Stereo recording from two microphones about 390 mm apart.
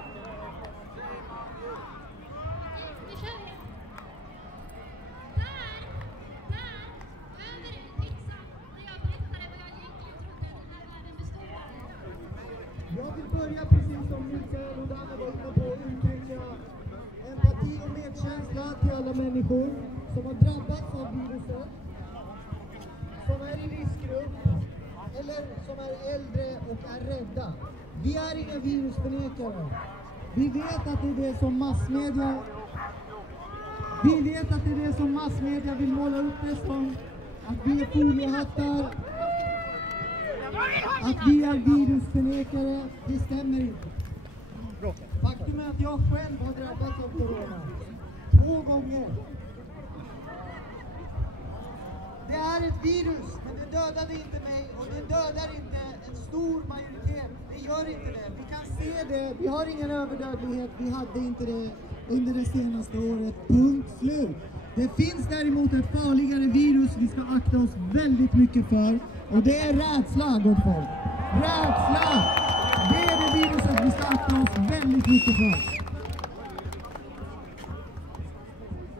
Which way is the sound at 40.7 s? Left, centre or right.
Right.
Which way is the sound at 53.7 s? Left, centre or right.
Right.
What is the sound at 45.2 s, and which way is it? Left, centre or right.
A man's voice, left.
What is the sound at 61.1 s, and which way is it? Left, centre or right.
A man's voice, left.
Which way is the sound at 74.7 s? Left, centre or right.
Centre.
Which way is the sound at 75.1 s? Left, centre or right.
Left.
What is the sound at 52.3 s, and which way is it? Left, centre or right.
Music, right.